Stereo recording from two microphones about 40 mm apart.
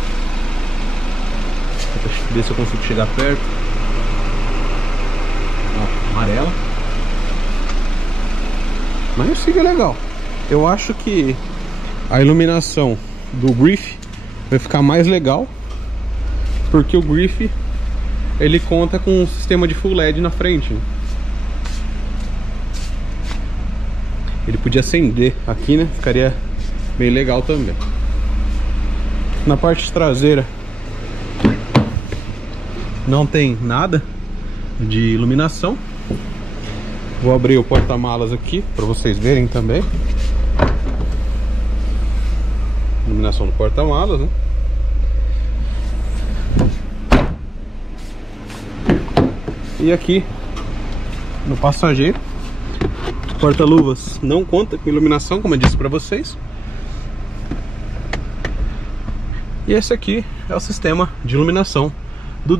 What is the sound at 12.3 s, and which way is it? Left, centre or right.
Speech, left.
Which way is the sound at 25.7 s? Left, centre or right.
Left.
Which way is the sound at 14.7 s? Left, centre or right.
Left.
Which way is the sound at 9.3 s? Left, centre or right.
Left.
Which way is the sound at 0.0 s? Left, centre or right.
Centre.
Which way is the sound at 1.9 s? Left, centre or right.
Left.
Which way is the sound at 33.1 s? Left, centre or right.
Left.